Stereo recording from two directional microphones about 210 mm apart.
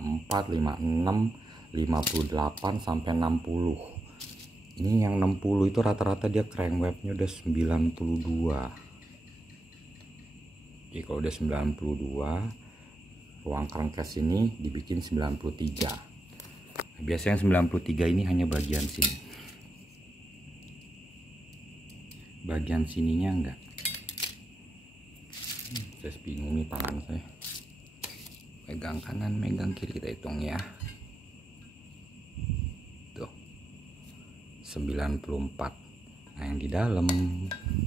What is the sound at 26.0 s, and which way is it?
Speech, 5° right (ahead or behind).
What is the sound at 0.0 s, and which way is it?
Speech, 20° right (ahead or behind).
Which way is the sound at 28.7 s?
5° left (ahead or behind).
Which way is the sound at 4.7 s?
15° right (ahead or behind).